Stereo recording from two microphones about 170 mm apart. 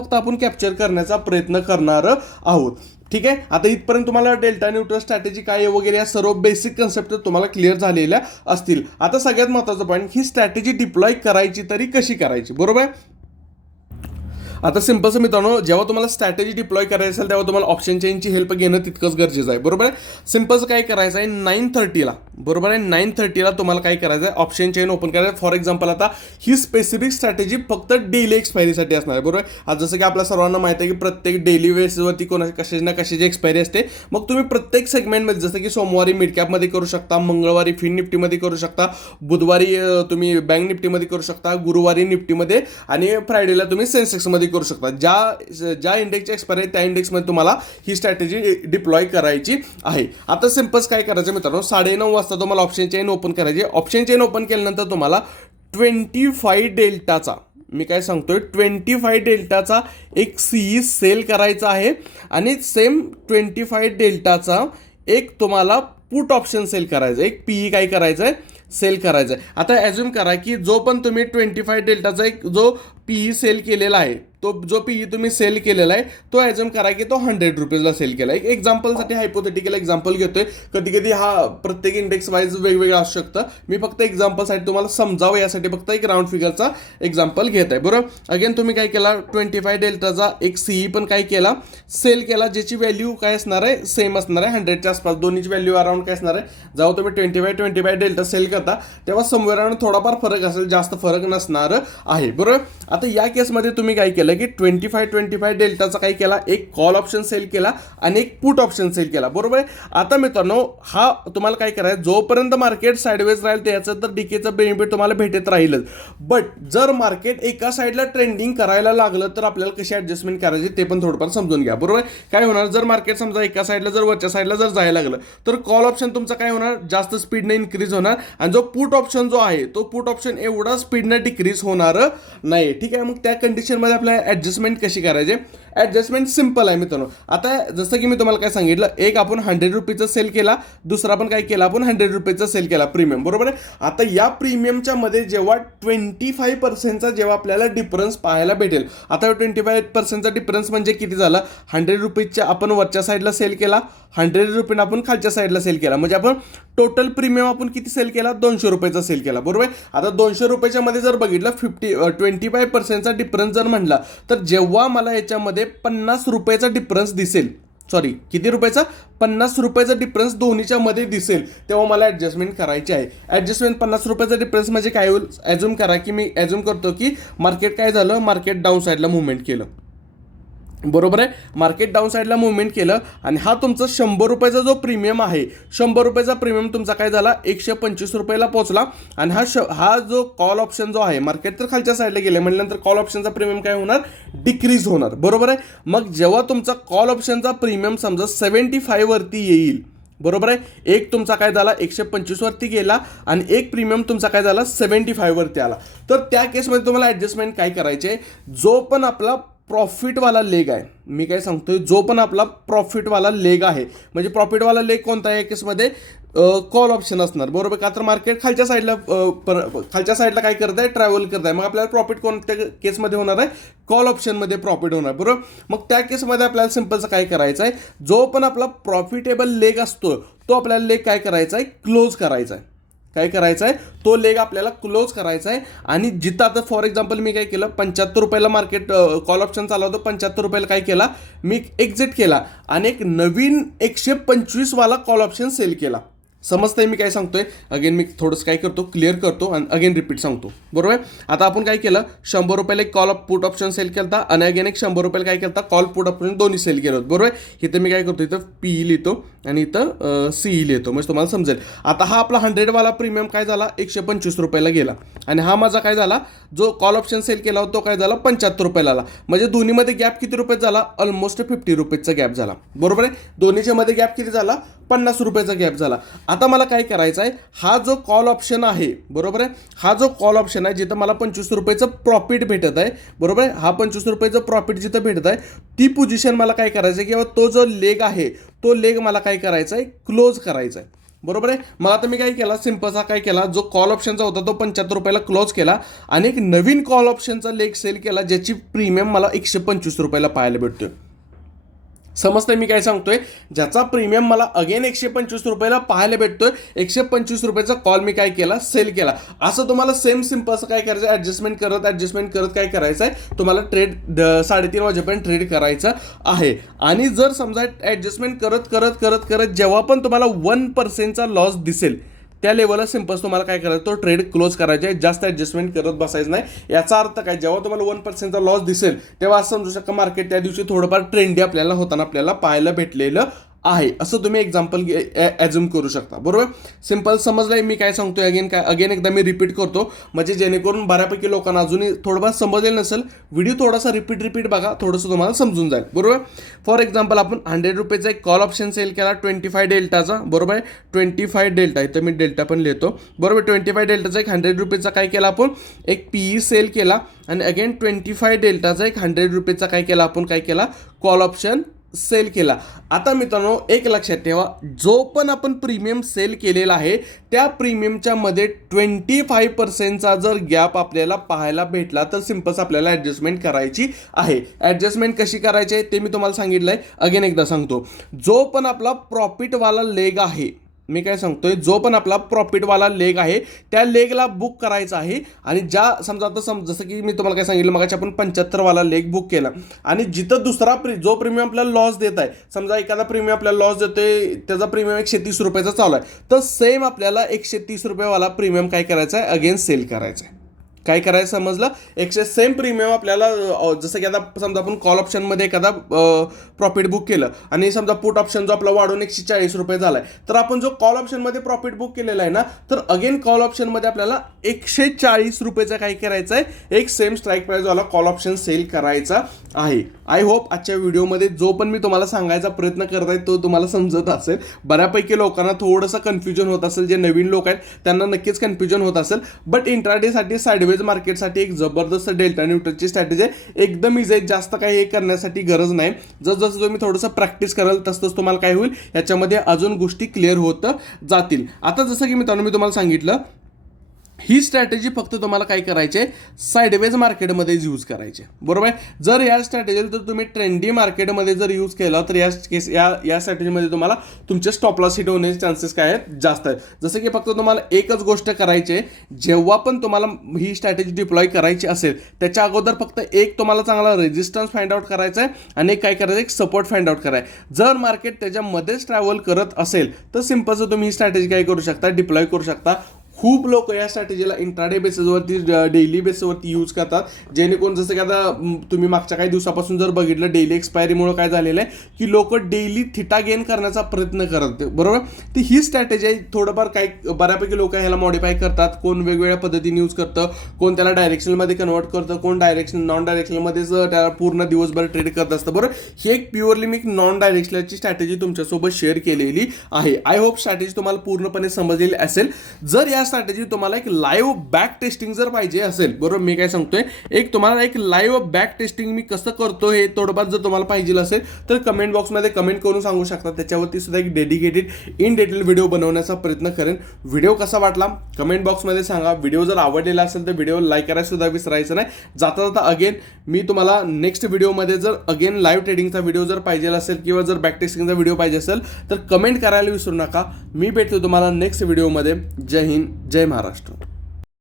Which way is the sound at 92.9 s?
20° right (ahead or behind).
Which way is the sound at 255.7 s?
20° right (ahead or behind).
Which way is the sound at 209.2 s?
20° right (ahead or behind).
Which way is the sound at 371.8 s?
20° right (ahead or behind).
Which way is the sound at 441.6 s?
30° right (ahead or behind).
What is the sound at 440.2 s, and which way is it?
Speech, 25° right (ahead or behind).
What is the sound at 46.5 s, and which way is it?
Speech, 20° right (ahead or behind).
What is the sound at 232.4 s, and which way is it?
Speech, 20° right (ahead or behind).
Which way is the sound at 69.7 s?
30° right (ahead or behind).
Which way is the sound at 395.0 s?
20° right (ahead or behind).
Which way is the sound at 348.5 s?
30° right (ahead or behind).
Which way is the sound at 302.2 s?
20° right (ahead or behind).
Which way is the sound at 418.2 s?
20° right (ahead or behind).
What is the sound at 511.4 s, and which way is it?
Speech, 15° right (ahead or behind).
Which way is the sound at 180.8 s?
25° right (ahead or behind).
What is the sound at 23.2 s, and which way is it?
Speech, 25° right (ahead or behind).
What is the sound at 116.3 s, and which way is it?
Speech, 20° right (ahead or behind).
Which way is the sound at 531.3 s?
15° right (ahead or behind).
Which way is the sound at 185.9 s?
10° right (ahead or behind).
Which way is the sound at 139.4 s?
20° right (ahead or behind).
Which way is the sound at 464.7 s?
20° right (ahead or behind).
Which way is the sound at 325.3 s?
10° right (ahead or behind).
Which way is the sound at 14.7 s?
20° right (ahead or behind).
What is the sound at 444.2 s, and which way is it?
Speech, 25° right (ahead or behind).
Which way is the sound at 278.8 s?
25° right (ahead or behind).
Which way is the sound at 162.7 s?
20° right (ahead or behind).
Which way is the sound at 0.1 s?
25° right (ahead or behind).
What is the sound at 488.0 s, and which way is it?
Speech, 20° right (ahead or behind).